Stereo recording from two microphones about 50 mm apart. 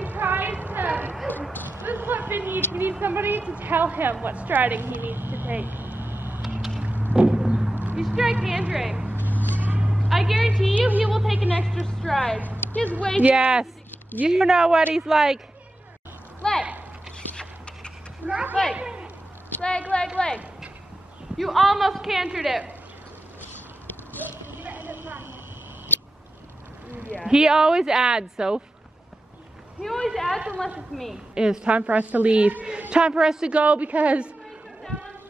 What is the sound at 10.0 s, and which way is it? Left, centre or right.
Music, centre.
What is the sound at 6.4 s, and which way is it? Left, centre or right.
Vehicle, centre.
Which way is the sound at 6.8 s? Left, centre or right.
Right.